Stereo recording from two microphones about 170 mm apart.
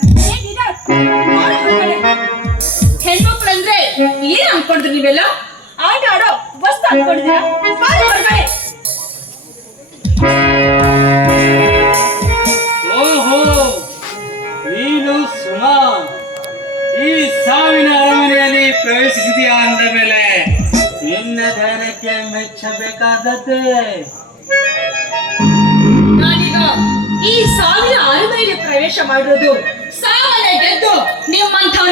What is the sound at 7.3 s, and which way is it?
Speech, 35° right (ahead or behind).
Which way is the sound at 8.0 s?
10° right (ahead or behind).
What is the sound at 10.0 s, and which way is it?
Music, 30° right (ahead or behind).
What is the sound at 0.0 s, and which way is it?
Music, 35° right (ahead or behind).